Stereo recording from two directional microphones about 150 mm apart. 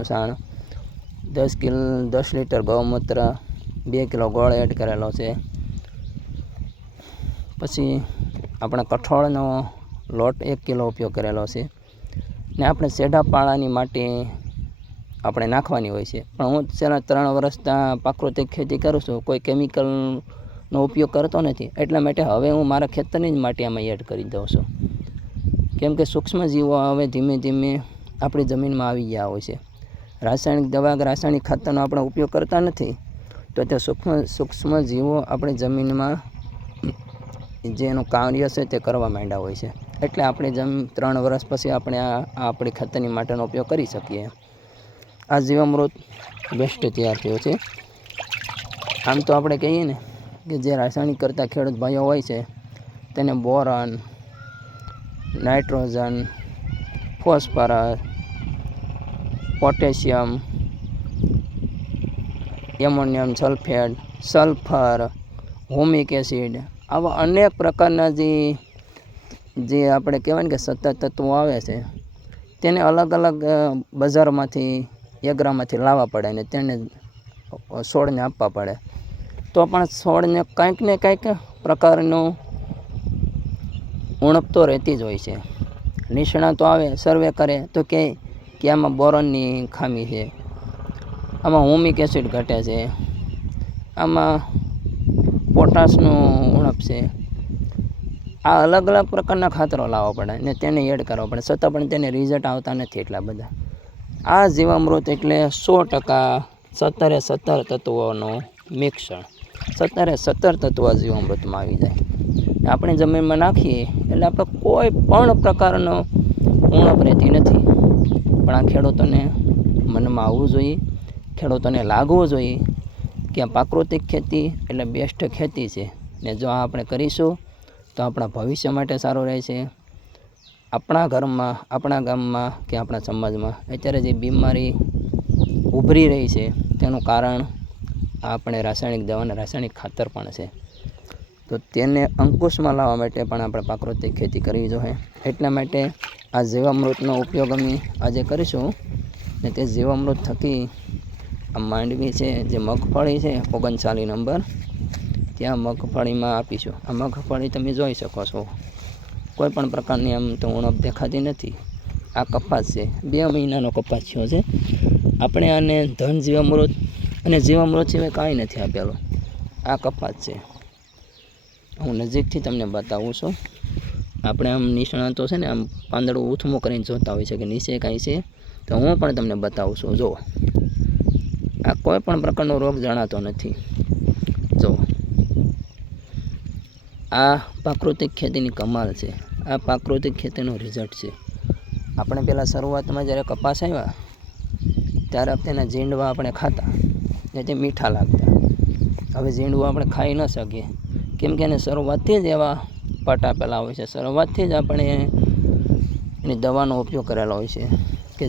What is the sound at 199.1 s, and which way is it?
Speech, 25° left (ahead or behind).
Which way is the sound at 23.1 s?
30° left (ahead or behind).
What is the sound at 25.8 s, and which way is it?
Speech, 30° left (ahead or behind).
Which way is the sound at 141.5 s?
20° left (ahead or behind).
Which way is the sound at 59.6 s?
25° left (ahead or behind).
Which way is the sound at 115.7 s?
35° left (ahead or behind).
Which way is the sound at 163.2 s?
40° left (ahead or behind).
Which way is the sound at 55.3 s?
25° left (ahead or behind).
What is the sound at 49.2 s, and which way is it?
Speech, 30° left (ahead or behind).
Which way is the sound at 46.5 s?
35° left (ahead or behind).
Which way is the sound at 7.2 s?
25° left (ahead or behind).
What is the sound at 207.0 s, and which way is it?
Speech, 20° left (ahead or behind).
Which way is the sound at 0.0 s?
20° left (ahead or behind).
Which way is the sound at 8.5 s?
25° left (ahead or behind).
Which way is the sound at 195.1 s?
20° left (ahead or behind).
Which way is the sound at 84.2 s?
30° left (ahead or behind).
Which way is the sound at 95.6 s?
30° left (ahead or behind).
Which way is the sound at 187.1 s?
25° left (ahead or behind).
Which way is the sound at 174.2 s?
45° left (ahead or behind).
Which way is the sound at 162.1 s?
10° left (ahead or behind).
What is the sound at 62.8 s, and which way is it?
Speech, 30° left (ahead or behind).